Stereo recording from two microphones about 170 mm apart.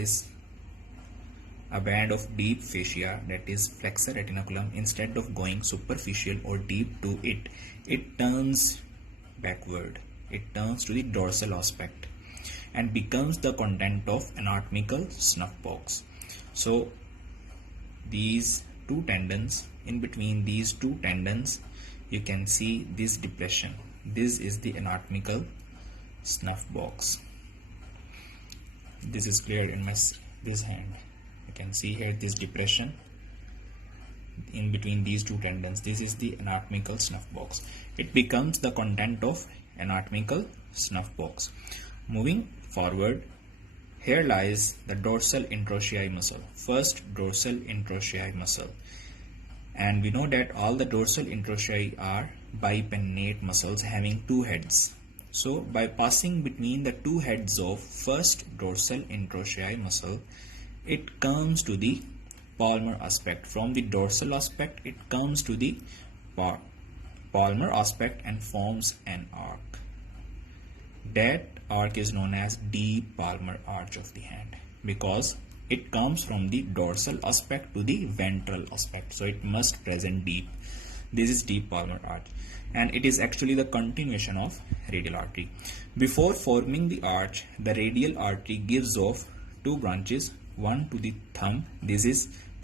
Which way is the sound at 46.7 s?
60° right (ahead or behind).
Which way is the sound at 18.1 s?
65° right (ahead or behind).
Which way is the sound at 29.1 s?
65° right (ahead or behind).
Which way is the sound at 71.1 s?
65° right (ahead or behind).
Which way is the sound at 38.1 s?
65° right (ahead or behind).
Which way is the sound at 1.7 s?
65° right (ahead or behind).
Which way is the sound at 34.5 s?
55° right (ahead or behind).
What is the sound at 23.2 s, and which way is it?
Speech, 65° right (ahead or behind).